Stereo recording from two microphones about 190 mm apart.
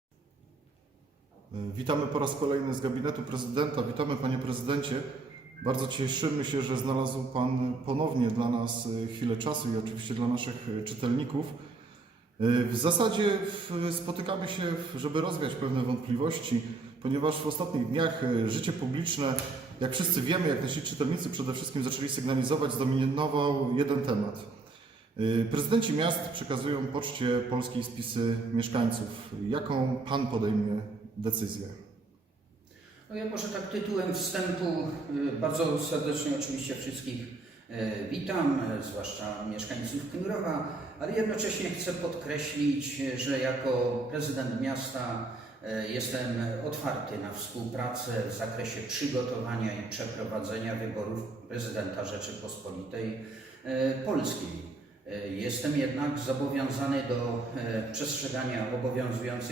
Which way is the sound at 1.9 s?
25° right (ahead or behind).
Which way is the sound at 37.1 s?
Centre (ahead or behind).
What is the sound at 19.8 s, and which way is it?
A man's voice, 25° right (ahead or behind).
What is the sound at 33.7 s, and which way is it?
A man's voice, centre (ahead or behind).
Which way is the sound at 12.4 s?
25° right (ahead or behind).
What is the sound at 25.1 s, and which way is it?
A man's voice, 25° right (ahead or behind).